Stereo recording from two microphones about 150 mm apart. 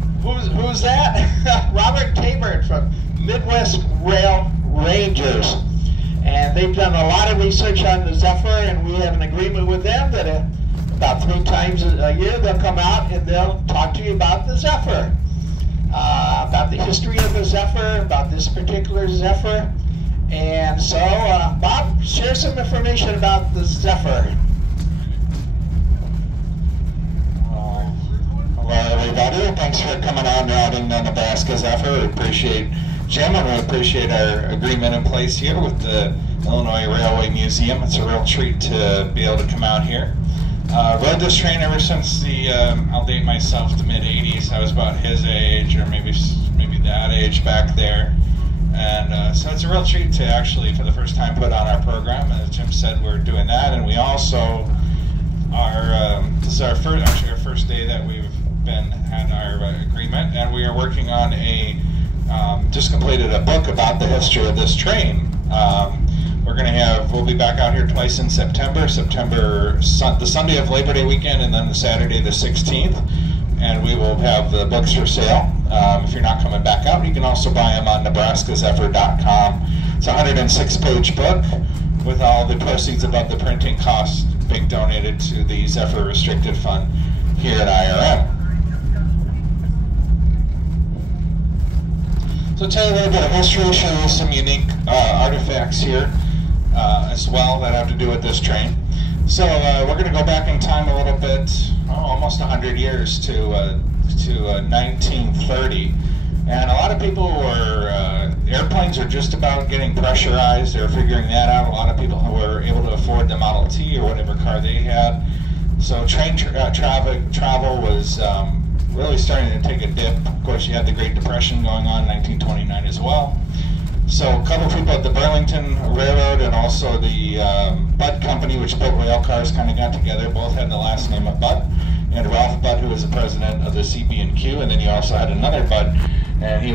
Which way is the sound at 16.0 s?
15° left (ahead or behind).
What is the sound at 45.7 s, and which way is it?
Speech, 20° left (ahead or behind).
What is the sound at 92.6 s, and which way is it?
A woman's voice, 25° left (ahead or behind).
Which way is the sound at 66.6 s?
25° left (ahead or behind).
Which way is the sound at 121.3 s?
25° left (ahead or behind).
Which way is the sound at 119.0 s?
25° left (ahead or behind).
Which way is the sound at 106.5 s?
25° left (ahead or behind).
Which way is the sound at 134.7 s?
10° left (ahead or behind).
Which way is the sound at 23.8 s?
20° left (ahead or behind).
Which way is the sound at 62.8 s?
20° left (ahead or behind).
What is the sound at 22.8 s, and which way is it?
Speech, 15° left (ahead or behind).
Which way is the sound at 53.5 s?
20° left (ahead or behind).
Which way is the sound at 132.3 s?
25° left (ahead or behind).